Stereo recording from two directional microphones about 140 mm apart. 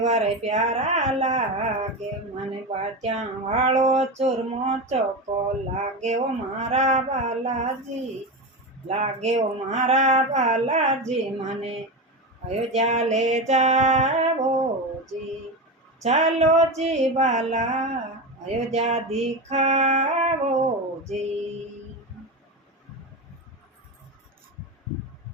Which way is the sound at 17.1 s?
55° right (ahead or behind).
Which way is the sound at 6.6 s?
50° right (ahead or behind).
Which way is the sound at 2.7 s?
50° right (ahead or behind).